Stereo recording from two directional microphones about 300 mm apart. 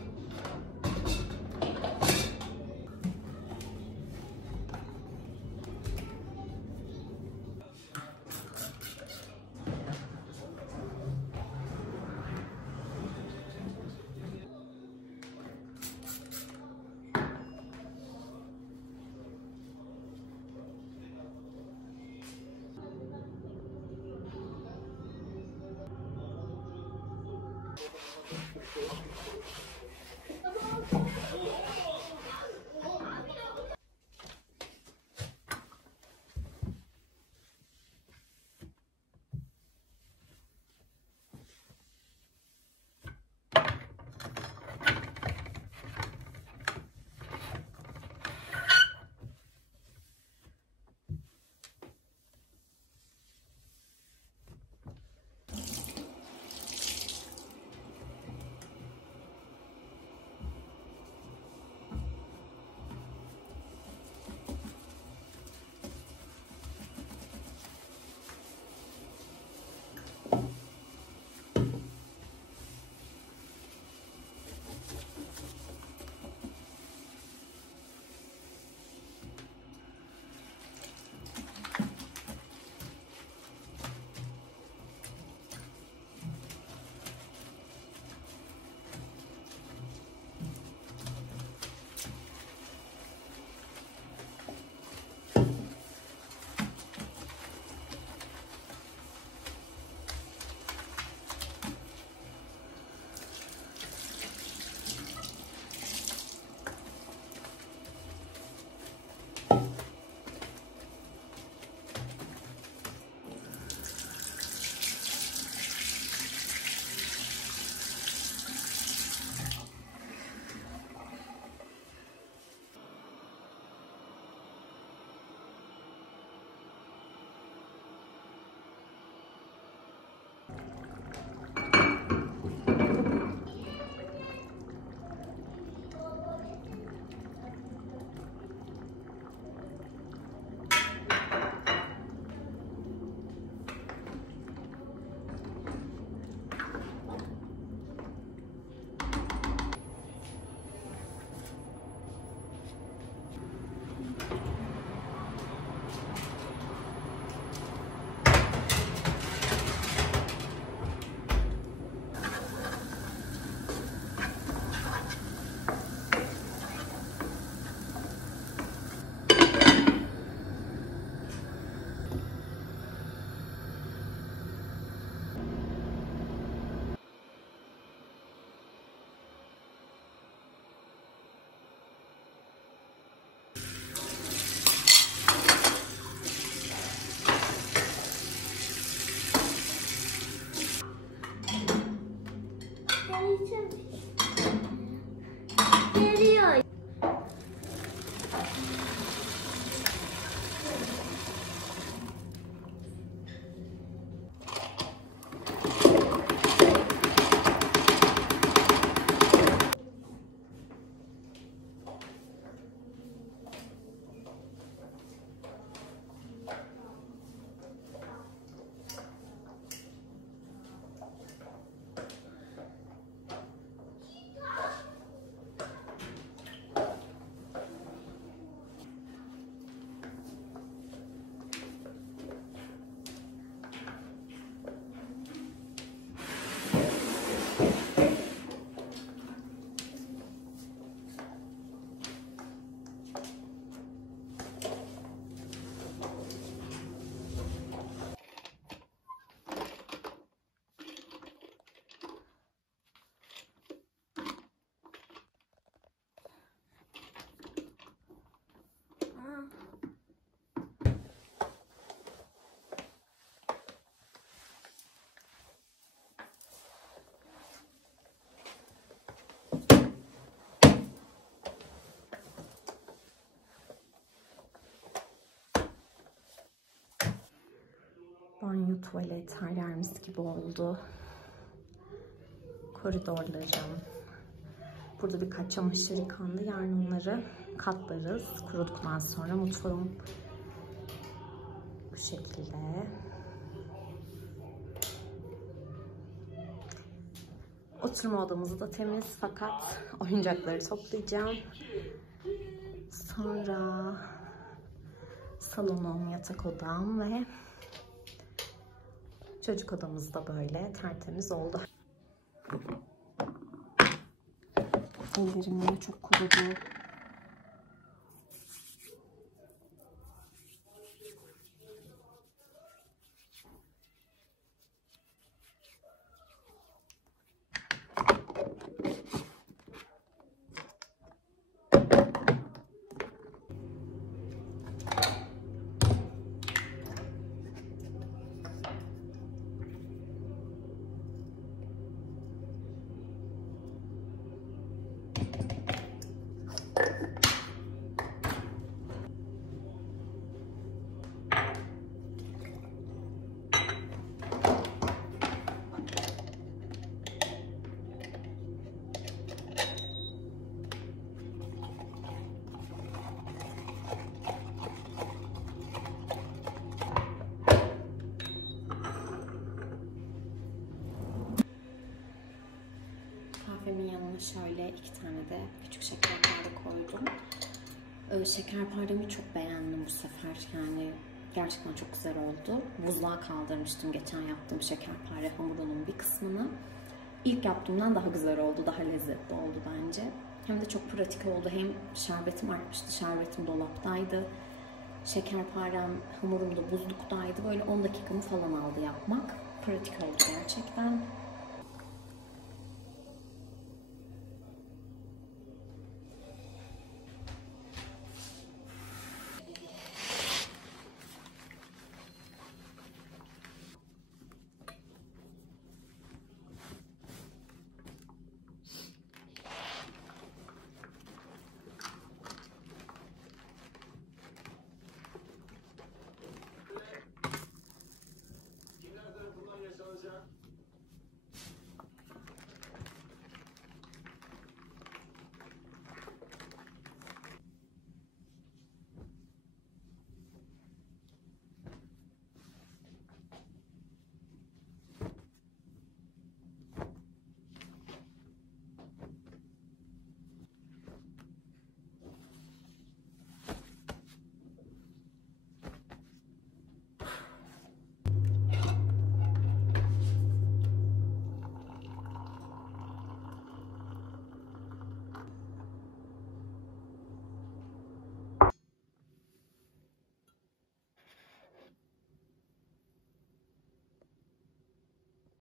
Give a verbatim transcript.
Banyo, tuvalet her yer mis gibi oldu. Koridorlarım. Burada birkaç çamaşır yıkandı. Yarın onları katlarız. Kuruduktan sonra mutfağım bu şekilde. Oturma odamız da temiz fakat oyuncakları toplayacağım. Sonra salonum, yatak odam ve çocuk odamız da böyle tertemiz oldu. Ellerim yine çok kurudu. Kahvemin yanına şöyle iki tane de küçük şekerpare koydum. Ee, şekerparemi çok beğendim bu sefer. Yani gerçekten çok güzel oldu. Buzluğa kaldırmıştım geçen yaptığım şekerpare hamurunun bir kısmını. İlk yaptığımdan daha güzel oldu. Daha lezzetli oldu bence. Hem de çok pratik oldu. Hem şerbetim artmıştı. Şerbetim dolaptaydı. Şekerparem, hamurum da buzluktaydı. Böyle on dakikamı falan aldı yapmak. Pratik oldu gerçekten.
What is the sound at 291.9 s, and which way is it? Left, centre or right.
Speech, centre.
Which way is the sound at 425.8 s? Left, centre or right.
Centre.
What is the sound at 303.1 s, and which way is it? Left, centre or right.
Speech, centre.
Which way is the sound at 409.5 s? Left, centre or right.
Centre.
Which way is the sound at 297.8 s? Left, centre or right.
Centre.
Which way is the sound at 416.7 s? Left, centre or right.
Centre.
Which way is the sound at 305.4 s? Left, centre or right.
Centre.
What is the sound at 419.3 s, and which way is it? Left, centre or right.
Zipper, centre.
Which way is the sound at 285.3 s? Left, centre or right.
Centre.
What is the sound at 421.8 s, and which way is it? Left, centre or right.
Horse, centre.